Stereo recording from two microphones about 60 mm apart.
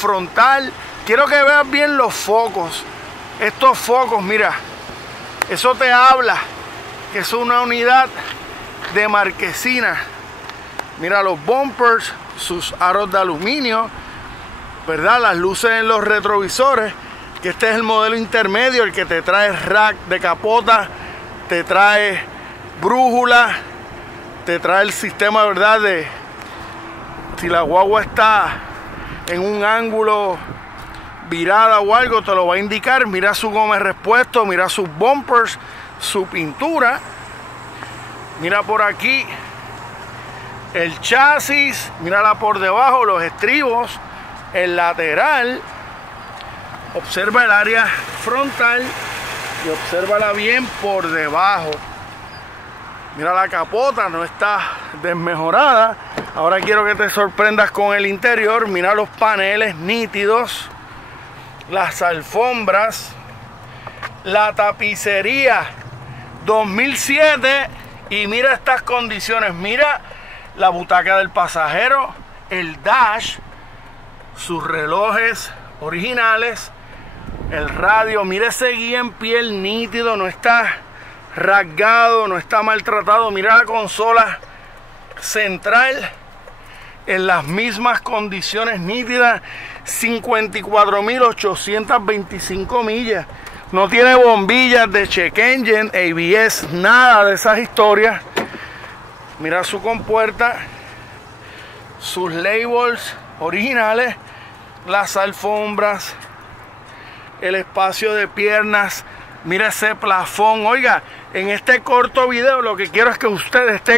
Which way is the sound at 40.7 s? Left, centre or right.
Centre.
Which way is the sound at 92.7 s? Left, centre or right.
Centre.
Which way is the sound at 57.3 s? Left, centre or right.
Centre.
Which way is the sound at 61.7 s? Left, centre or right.
Centre.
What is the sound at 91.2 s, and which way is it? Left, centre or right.
Speech, right.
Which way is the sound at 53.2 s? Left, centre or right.
Centre.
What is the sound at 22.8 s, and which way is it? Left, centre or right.
Speech, centre.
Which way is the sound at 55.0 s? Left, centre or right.
Right.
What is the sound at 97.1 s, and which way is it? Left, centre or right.
Speech, right.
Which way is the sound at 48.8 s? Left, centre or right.
Centre.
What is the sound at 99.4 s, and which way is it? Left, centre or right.
Speech, centre.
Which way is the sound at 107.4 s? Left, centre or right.
Centre.